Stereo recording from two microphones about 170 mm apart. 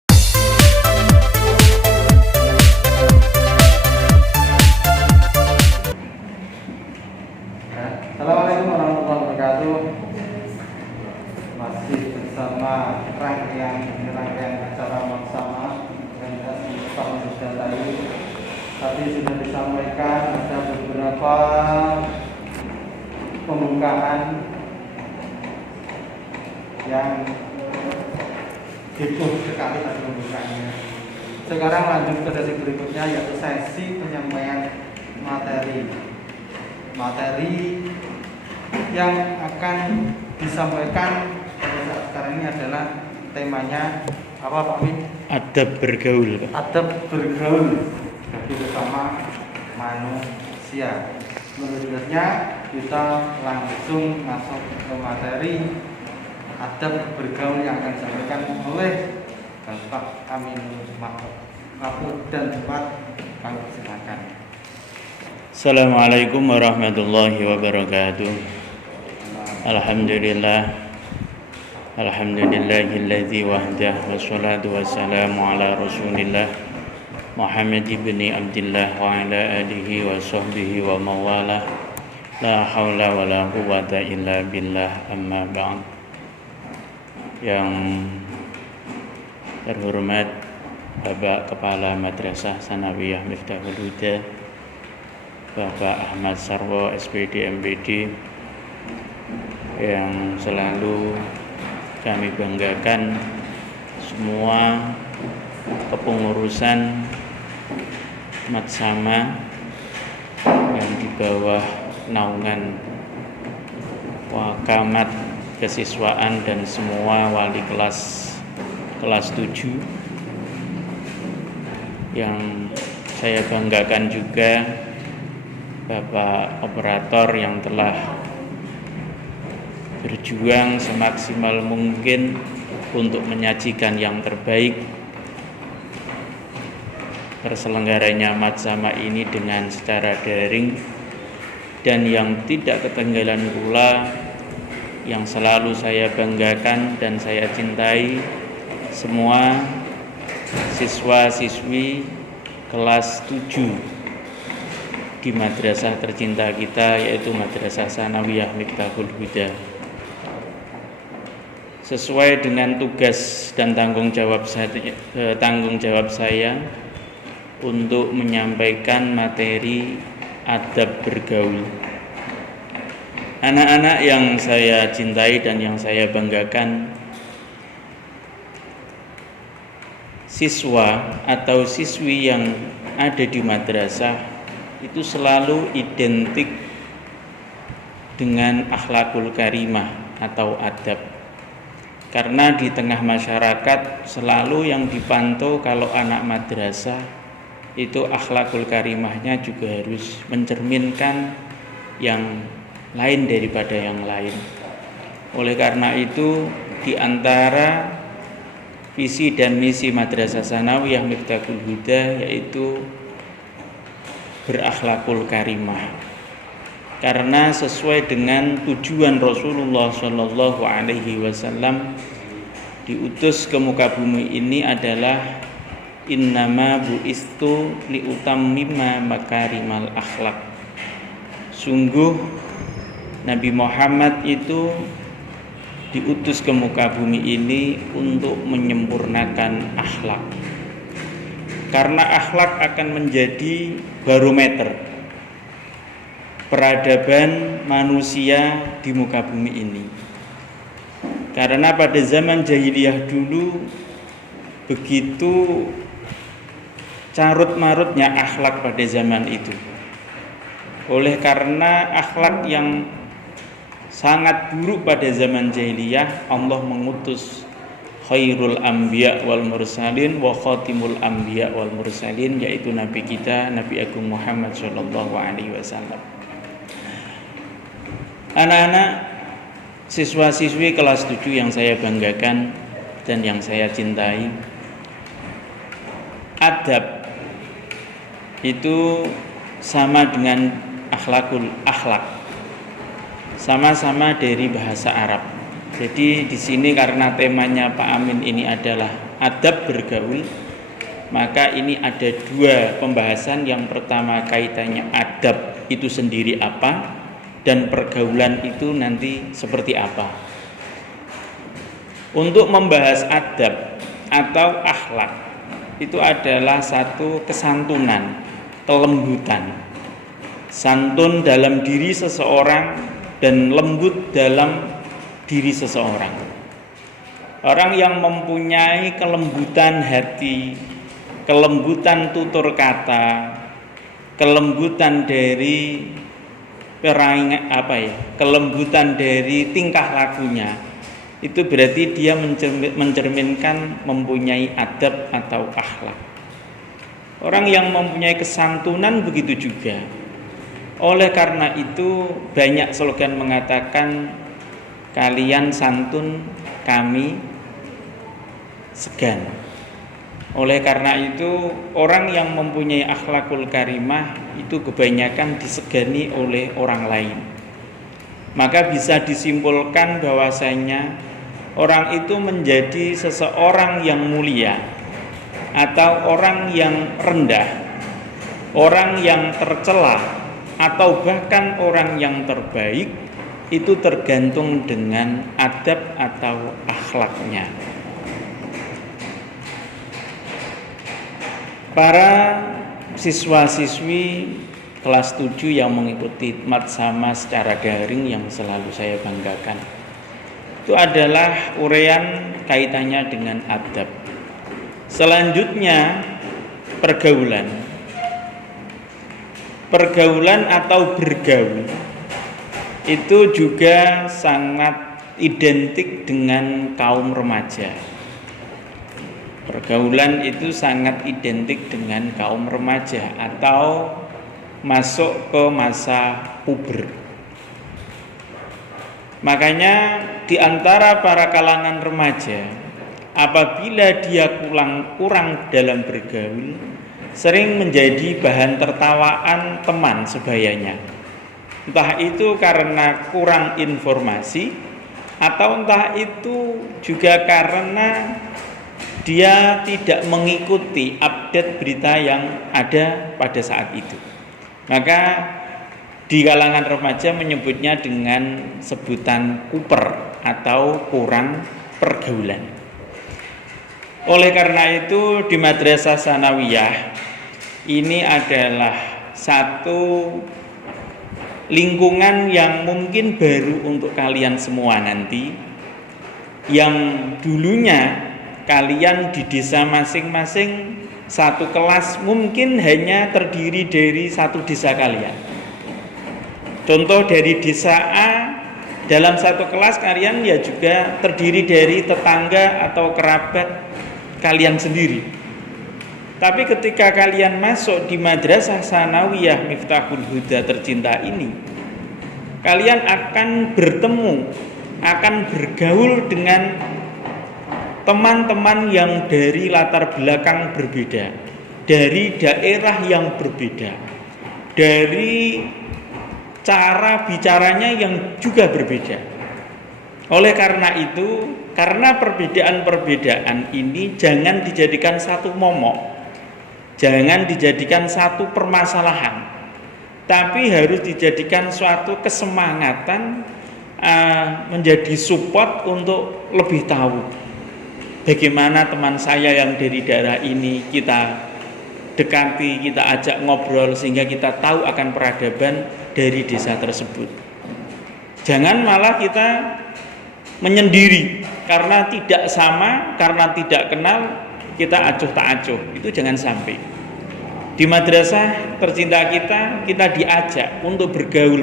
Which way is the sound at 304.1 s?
45° left (ahead or behind).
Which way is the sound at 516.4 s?
50° left (ahead or behind).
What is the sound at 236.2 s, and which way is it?
A man's voice, 45° left (ahead or behind).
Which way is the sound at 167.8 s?
45° left (ahead or behind).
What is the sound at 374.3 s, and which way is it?
A man's voice, 50° left (ahead or behind).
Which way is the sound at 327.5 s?
45° left (ahead or behind).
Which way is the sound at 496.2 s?
45° left (ahead or behind).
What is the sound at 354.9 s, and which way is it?
A man's voice, 45° left (ahead or behind).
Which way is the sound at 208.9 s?
45° left (ahead or behind).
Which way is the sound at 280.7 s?
45° left (ahead or behind).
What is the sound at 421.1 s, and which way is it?
A man's voice, 45° left (ahead or behind).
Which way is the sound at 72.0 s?
45° left (ahead or behind).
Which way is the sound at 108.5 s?
45° left (ahead or behind).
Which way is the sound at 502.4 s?
50° left (ahead or behind).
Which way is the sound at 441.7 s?
45° left (ahead or behind).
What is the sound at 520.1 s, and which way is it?
A man's voice, 45° left (ahead or behind).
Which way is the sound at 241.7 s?
50° left (ahead or behind).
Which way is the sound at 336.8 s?
50° left (ahead or behind).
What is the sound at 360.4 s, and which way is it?
A man's voice, 45° left (ahead or behind).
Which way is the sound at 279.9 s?
40° left (ahead or behind).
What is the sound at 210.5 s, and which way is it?
A man's voice, 45° left (ahead or behind).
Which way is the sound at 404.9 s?
45° left (ahead or behind).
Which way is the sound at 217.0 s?
50° left (ahead or behind).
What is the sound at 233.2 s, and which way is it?
A man's voice, 45° left (ahead or behind).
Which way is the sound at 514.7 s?
45° left (ahead or behind).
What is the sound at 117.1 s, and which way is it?
A man's voice, 45° left (ahead or behind).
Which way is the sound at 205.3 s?
45° left (ahead or behind).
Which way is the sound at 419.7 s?
45° left (ahead or behind).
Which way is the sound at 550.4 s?
45° left (ahead or behind).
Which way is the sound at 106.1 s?
45° left (ahead or behind).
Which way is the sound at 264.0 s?
45° left (ahead or behind).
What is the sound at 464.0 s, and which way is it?
A man's voice, 50° left (ahead or behind).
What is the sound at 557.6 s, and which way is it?
A man's voice, 50° left (ahead or behind).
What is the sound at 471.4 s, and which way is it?
A man's voice, 45° left (ahead or behind).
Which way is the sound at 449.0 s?
45° left (ahead or behind).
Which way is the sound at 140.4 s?
50° left (ahead or behind).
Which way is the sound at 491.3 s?
45° left (ahead or behind).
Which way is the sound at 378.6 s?
45° left (ahead or behind).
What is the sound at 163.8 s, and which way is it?
A man's voice, 45° left (ahead or behind).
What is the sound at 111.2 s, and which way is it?
Speech, 45° left (ahead or behind).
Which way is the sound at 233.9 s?
45° left (ahead or behind).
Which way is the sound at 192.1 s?
50° left (ahead or behind).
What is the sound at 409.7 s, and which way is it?
Mantra, 45° left (ahead or behind).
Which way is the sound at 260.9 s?
45° left (ahead or behind).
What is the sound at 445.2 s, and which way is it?
A man's voice, 45° left (ahead or behind).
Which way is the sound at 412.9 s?
45° left (ahead or behind).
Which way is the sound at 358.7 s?
45° left (ahead or behind).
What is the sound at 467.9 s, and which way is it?
Speech, 45° left (ahead or behind).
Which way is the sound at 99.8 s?
45° left (ahead or behind).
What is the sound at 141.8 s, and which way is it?
A man's voice, 45° left (ahead or behind).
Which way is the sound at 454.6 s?
45° left (ahead or behind).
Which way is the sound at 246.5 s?
50° left (ahead or behind).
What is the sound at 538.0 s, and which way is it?
A man's voice, 45° left (ahead or behind).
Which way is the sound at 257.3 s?
45° left (ahead or behind).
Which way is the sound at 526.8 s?
50° left (ahead or behind).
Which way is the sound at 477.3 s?
40° left (ahead or behind).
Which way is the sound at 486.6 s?
50° left (ahead or behind).